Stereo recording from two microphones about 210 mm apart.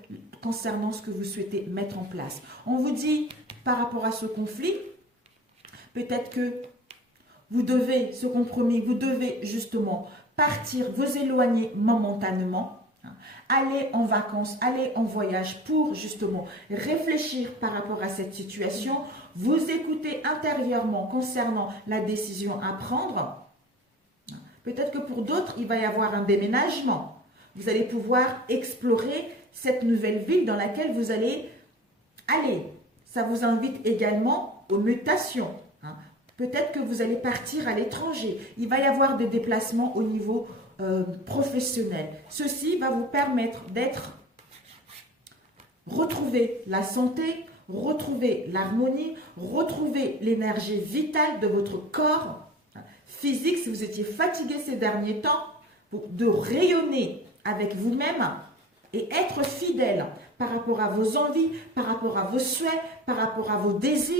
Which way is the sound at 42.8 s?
50° right (ahead or behind).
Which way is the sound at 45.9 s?
50° right (ahead or behind).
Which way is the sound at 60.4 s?
45° right (ahead or behind).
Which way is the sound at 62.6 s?
50° right (ahead or behind).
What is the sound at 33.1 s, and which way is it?
A woman's voice, 45° right (ahead or behind).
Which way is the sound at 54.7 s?
50° right (ahead or behind).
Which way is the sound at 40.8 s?
45° right (ahead or behind).